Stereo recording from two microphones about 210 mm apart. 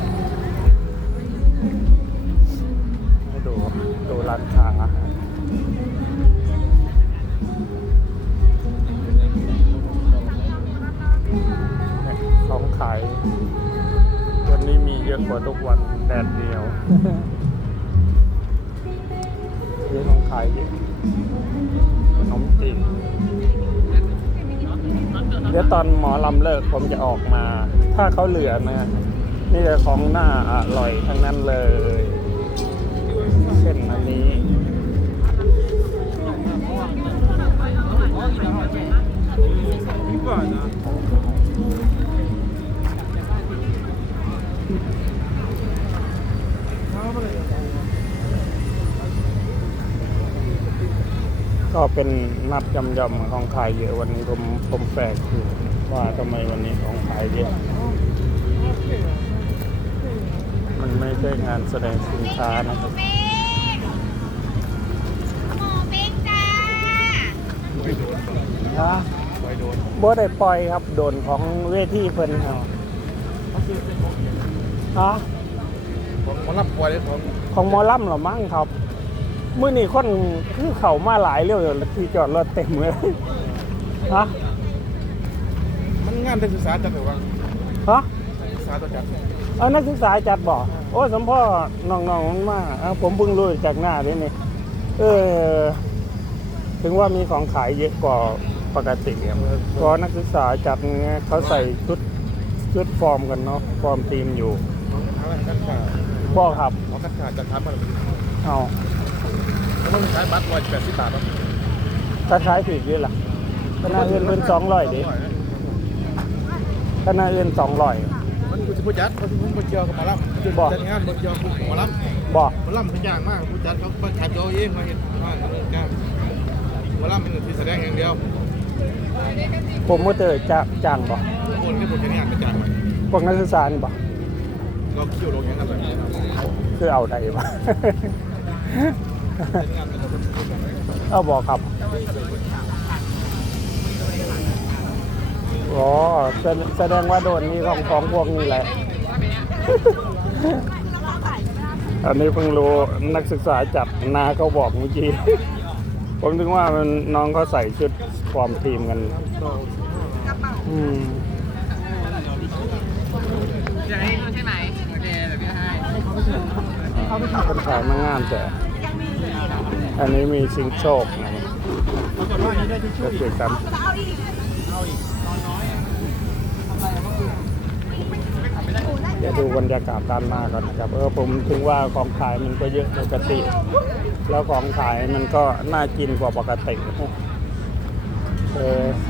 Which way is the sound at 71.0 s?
15° left (ahead or behind).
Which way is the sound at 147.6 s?
10° left (ahead or behind).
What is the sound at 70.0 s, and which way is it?
Speech, 15° left (ahead or behind).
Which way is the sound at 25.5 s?
20° left (ahead or behind).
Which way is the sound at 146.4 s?
20° left (ahead or behind).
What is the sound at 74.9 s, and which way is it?
Speech, 20° left (ahead or behind).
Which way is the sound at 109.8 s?
50° right (ahead or behind).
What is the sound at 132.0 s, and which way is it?
Speech, 50° left (ahead or behind).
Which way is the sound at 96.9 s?
20° left (ahead or behind).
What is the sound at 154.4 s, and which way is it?
Speech, 10° left (ahead or behind).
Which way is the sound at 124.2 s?
45° left (ahead or behind).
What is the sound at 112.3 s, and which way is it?
Speech, 20° left (ahead or behind).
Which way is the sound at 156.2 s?
5° left (ahead or behind).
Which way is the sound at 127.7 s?
50° left (ahead or behind).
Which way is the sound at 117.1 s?
15° left (ahead or behind).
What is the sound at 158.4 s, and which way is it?
Speech, 20° left (ahead or behind).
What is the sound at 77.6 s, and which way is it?
Speech, 20° left (ahead or behind).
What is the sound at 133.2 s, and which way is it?
Speech, 15° left (ahead or behind).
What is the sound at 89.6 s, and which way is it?
Speech, 20° left (ahead or behind).